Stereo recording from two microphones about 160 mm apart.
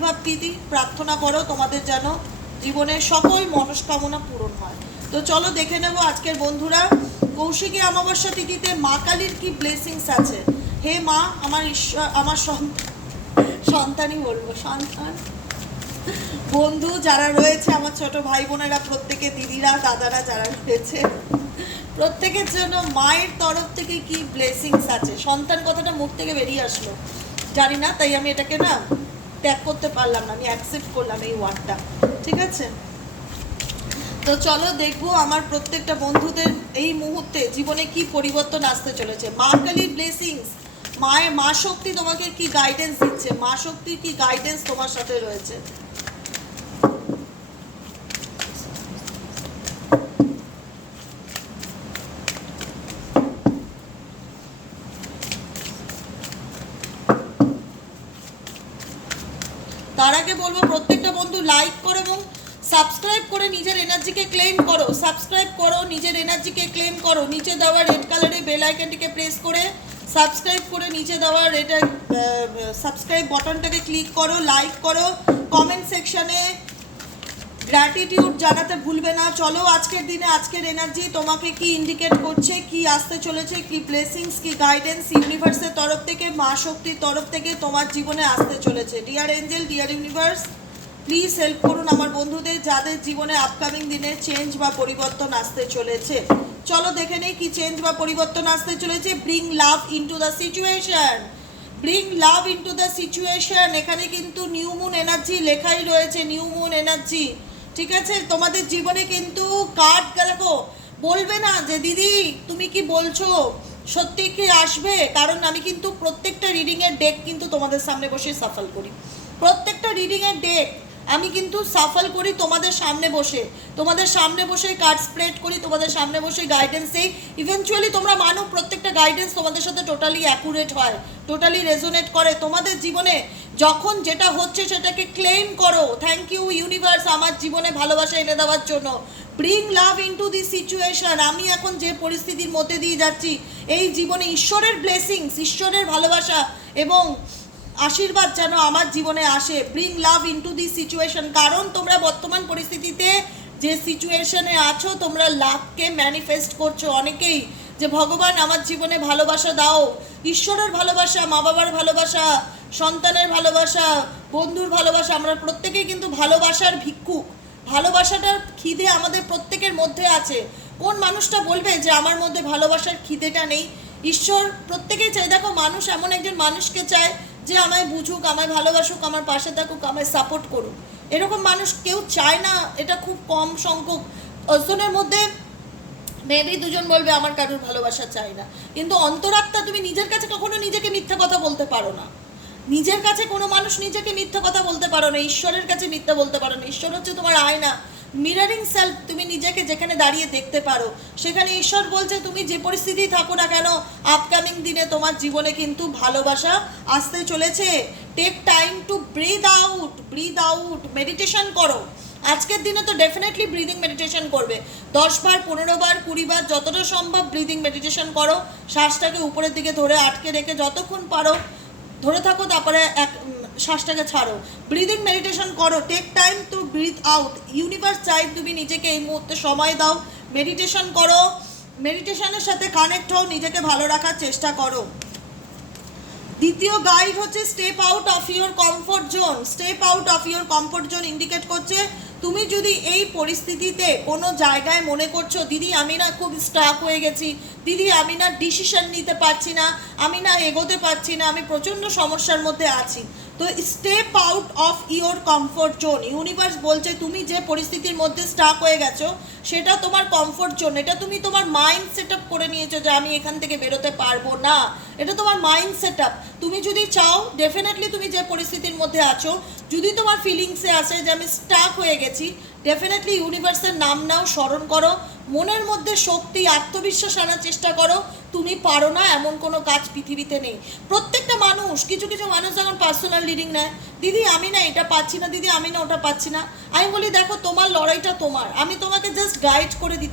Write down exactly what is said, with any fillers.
ভাবপ্রীতি প্রার্থনা করো তোমাদের যেন জীবনের সকল মনস্কামনা পূরণ হয়। তো চলো দেখে নেব আজকের বন্ধুরা কৌশিকী অমাবস্যা তিথিতে মা কালীর কি ব্লেসিংস আছে। হে মা, আমার ঈশ্বর, আমার সন্তানই বলবো সন্তান বন্ধু যারা রয়েছে, আমার ছোট ভাই বোনেরা, প্রত্যেকে দিদিরা দাদারা যারা রয়েছে, প্রত্যেকের জন্য মায়ের তরফ থেকে কি ব্লেসিংস আছে। সন্তান কথাটা মুখ থেকে বেরিয়ে আসলো জানি না, তাই আমি এটাকে না ত্যাগ করতে পারলাম না, আমি অ্যাকসেপ্ট করলাম এই ওয়ার্ডটা, ঠিক আছে। তো চলো দেখবো আমার প্রত্যেকটা বন্ধুদের এই মুহূর্তে জীবনে কি পরিবর্তন আসতে চলেছে। মা কালীর ব্লেসিংস, মায়ের মা শক্তি তোমাকে কি গাইডেন্স দিচ্ছে, মা শক্তির কি গাইডেন্স তোমার সাথে রয়েছে। তার আগে বলবো প্রত্যেকটা বন্ধু লাইক করো এবং সাবস্ক্রাইব করে নিজের এনার্জিকে ক্লেম করো। সাবস্ক্রাইব করো, নিজের এনার্জিকে ক্লেম করো। নিচে দেওয়া রেড কালারের বেল আইকনটিকে প্রেস করে সাবস্ক্রাইব করে নিচে দেওয়া রেড সাবস্ক্রাইব বাটনটাকে ক্লিক করো, লাইক করো, কমেন্ট সেকশনে গ্র্যাটিটিউড জানাতে ভুলবে না। চলো আজকের দিনে আজকের এনার্জি তোমাকে কি ইন্ডিকেট করছে, কি আসতে চলেছে, কি ব্লেসিংস, কি গাইডেন্স ইউনিভার্সের তরফ থেকে, মা শক্তির তরফ থেকে তোমার জীবনে আসতে চলেছে। Dear angel, deer universe, please help করুন আমার বন্ধুদের যাদের জীবনে আপকামিং দিনে চেঞ্জ বা পরিবর্তন আসতে চলেছে। চলো দেখে নেই কি চেঞ্জ বা পরিবর্তন আসতে চলেছে। Bring love into the situation, bring love into the situation. এখানে কিন্তু নিউ মুন এনার্জি লেখাই রয়েছে, নিউ মুন এনার্জি, ঠিক আছে। তোমাদের জীবনে কিন্তু কার্ড দেখো, বলবে না যে দিদি তুমি কি বলছো সত্যি কি আসবে, কারণ আমি কিন্তু প্রত্যেকটা রিডিংয়ের ডেক কিন্তু তোমাদের সামনে বসে সাফল করি, প্রত্যেকটা রিডিংয়ের ডেক আমি কিন্তু সাফল করি তোমাদের সামনে বসে, তোমাদের সামনে বসে কার্ড স্প্রেড করি, তোমাদের সামনে বসে গাইডেন্স দেই। ইভেনচুয়ালি তোমরা মানো প্রত্যেকটা গাইডেন্স তোমাদের সাথে টোটালি অ্যাকুরেট হয়, টোটালি রেজোনেট করে। তোমাদের জীবনে যখন যেটা হচ্ছে সেটাকে ক্লেম করো। থ্যাংক ইউ ইউনিভার্স আমার জীবনে ভালোবাসা এনে দেওয়ার জন্য। Bring love into this situation. আমি এখন যে পরিস্থিতির মধ্যে দিয়ে যাচ্ছি, এই জীবনে ঈশ্বরের ব্লেসিংস, ঈশ্বরের ভালোবাসা এবং আশীর্বাদ যেন আমার জীবনে আসে। Bring love into this situation, কারণ তোমরা বর্তমান পরিস্থিতিতে যে সিচুয়েশনে আছো তোমরা লাভকে ম্যানিফেস্ট করছো অনেকেই, যে ভগবান আমার জীবনে ভালোবাসা দাও, ঈশ্বরের ভালোবাসা, মা বাবার ভালোবাসা, সন্তানের ভালোবাসা, বন্ধুর ভালোবাসা। আমরা প্রত্যেকেই কিন্তু ভালোবাসার ভিক্ষুক, ভালোবাসাটার খিদে আমাদের প্রত্যেকের মধ্যে আছে। কোন মানুষটা বলবে যে আমার মধ্যে ভালোবাসার খিদেটা নেই। ঈশ্বর প্রত্যেকেই চাই, দেখো মানুষ এমন একজন মানুষকে চায় যে আমায় বুঝুক, আমায় ভালোবাসুক, আমার পাশে থাকুক, আমায় সাপোর্ট করুক। এরকম মানুষ কেউ চায় না, এটা খুব কম সংখ্যক। দশজনের মধ্যে মেবি দুজন বলবে আমার কারোর ভালোবাসা চাই না, কিন্তু অন্তরাত্মা তুমি নিজের কাছে কখনো নিজেকে মিথ্যা কথা বলতে পারো না। নিজের কাছে কোনো মানুষ নিজেকে মিথ্যা কথা বলতে পারো না, ঈশ্বরের কাছে মিথ্যা বলতে পারো না। ঈশ্বর হচ্ছে তোমার আয়না, মিরারিং সেলফ। তুমি নিজেকে যেখানে দাঁড়িয়ে দেখতে পারো সেখানে ঈশ্বর বলছে তুমি যে পরিস্থিতি থাকো না কেন আপকামিং দিনে তোমার জীবনে কিন্তু ভালোবাসা আসতে চলেছে। Take time to breathe out, breathe out, meditation করো। আজকের দিনে তো ডেফিনেটলি ব্রিদিং মেডিটেশন করবে, দশ বার পনেরো বার কুড়ি বার যতটা সম্ভব ব্রিদিং মেডিটেশন করো। শ্বাসটাকে উপরের দিকে ধরে আটকে রেখে যতক্ষণ পারো ধরে থাকো, তারপরে এক শ্বাসটাকে ছাড়ো, ব্রিদিং মেডিটেশন করো। Take time to breathe out. Universe চাই তুমি নিজেকে এই মুহূর্তে সময় দাও, মেডিটেশন করো, মেডিটেশনের সাথে কানেক্ট হও, নিজেকে ভালো রাখার চেষ্টা করো। দ্বিতীয় গাইড হচ্ছে step out of your comfort zone. Step out of your comfort zone indicate করছে তুমি যদি এই পরিস্থিতিতে কোনো জায়গায় মনে করছো দিদি আমি না খুব স্টাক হয়ে গেছি, দিদি আমি না ডিসিশন নিতে পারছি না, আমি না এগোতে পারছি না, আমি প্রচণ্ড সমস্যার মধ্যে আছি, তো step out of your comfort zone. Universe বলছে তুমি যে পরিস্থিতির মধ্যে স্টাক হয়ে গেছো সেটা তোমার কমফোর্ট জোন। এটা তুমি তোমার মাইন্ড সেট আপ করে নিয়েছো যে আমি এখান থেকে বেরোতে পারবো না, এটা তোমার মাইন্ড সেট আপ। তুমি যদি চাও ডেফিনেটলি তুমি যে পরিস্থিতির মধ্যে আছো, যদি তোমার ফিলিংসে আসে যে আমি স্টাক হয়ে গেছি, ডেফিনেটলি ইউনিভার্সের নাম নাও, স্মরণ করো, মনের মধ্যে শক্তি আত্মবিশ্বাস আনার চেষ্টা করো। তুমি পারো না এমন কোনো কাজ পৃথিবীতে নেই। প্রত্যেকটা মানুষ, কিছু কিছু মানুষ যখন পার্সোনাল রিডিং নেয়, দিদি আমি না এটা পাচ্ছি না, দিদি আমি না ওটা পাচ্ছি না, আমি বলি দেখো তোমার লড়াইটা তোমার, আমি তোমাকে জাস্ট গাইড করে দিতে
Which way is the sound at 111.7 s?
45° right (ahead or behind).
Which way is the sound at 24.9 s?
45° right (ahead or behind).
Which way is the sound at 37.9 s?
45° right (ahead or behind).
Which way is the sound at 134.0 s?
40° right (ahead or behind).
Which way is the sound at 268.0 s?
45° right (ahead or behind).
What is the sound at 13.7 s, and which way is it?
A woman's voice, 50° right (ahead or behind).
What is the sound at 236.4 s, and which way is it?
A woman's voice, 40° right (ahead or behind).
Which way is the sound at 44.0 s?
40° right (ahead or behind).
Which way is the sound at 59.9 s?
45° right (ahead or behind).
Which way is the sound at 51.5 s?
5° right (ahead or behind).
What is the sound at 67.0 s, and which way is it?
A woman's voice, 45° right (ahead or behind).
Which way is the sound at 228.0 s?
45° right (ahead or behind).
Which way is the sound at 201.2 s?
40° right (ahead or behind).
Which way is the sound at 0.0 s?
45° right (ahead or behind).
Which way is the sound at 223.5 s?
45° right (ahead or behind).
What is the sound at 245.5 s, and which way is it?
A woman's voice, 45° right (ahead or behind).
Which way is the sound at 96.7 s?
40° right (ahead or behind).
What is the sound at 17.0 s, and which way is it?
A woman's voice, 45° right (ahead or behind).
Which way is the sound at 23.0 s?
45° right (ahead or behind).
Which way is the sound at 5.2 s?
45° right (ahead or behind).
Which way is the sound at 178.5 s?
45° right (ahead or behind).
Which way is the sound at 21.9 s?
45° right (ahead or behind).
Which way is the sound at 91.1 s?
40° right (ahead or behind).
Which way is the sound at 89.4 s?
40° right (ahead or behind).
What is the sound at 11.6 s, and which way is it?
A woman's voice, 40° right (ahead or behind).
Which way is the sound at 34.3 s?
40° right (ahead or behind).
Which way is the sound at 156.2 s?
45° right (ahead or behind).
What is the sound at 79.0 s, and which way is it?
A woman's voice, 40° right (ahead or behind).